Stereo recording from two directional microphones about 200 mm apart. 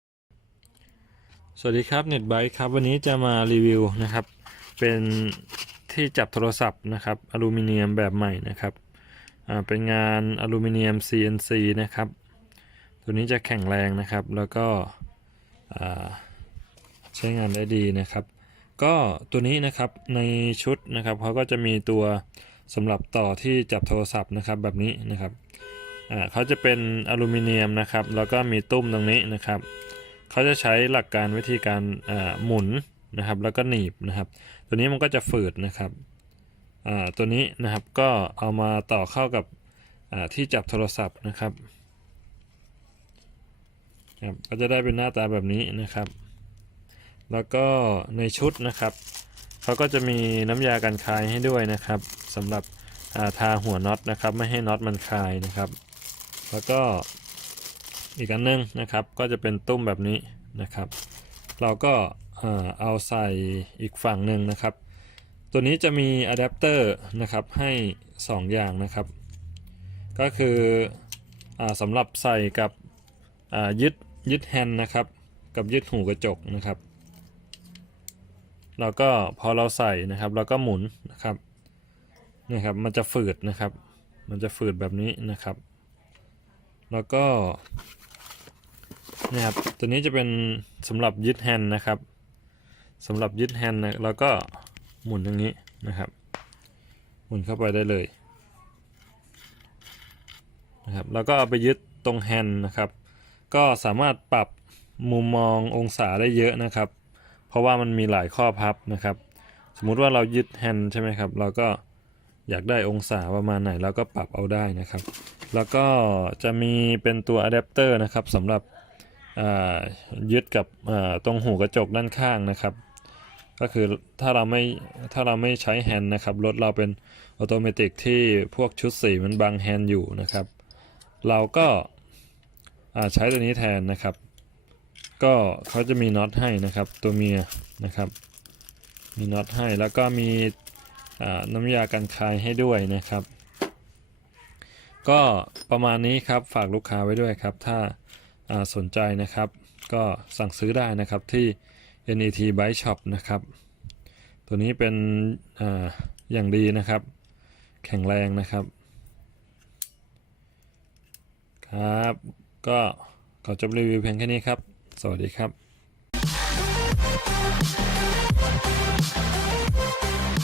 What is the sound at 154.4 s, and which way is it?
Speech, 55° right (ahead or behind).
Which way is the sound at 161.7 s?
45° right (ahead or behind).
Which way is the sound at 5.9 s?
20° right (ahead or behind).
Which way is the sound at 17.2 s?
40° right (ahead or behind).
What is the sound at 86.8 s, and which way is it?
Speech, 45° right (ahead or behind).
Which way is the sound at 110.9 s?
35° right (ahead or behind).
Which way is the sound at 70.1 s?
45° right (ahead or behind).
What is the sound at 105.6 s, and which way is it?
Speech, 40° right (ahead or behind).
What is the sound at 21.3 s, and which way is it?
Speech, 30° right (ahead or behind).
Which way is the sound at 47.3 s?
45° right (ahead or behind).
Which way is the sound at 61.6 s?
45° right (ahead or behind).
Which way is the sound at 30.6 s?
30° right (ahead or behind).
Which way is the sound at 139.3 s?
50° right (ahead or behind).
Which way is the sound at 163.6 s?
45° right (ahead or behind).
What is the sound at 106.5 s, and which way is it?
Speech, 45° right (ahead or behind).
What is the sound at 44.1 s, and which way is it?
Speech, 45° right (ahead or behind).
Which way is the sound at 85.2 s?
25° right (ahead or behind).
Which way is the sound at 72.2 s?
25° right (ahead or behind).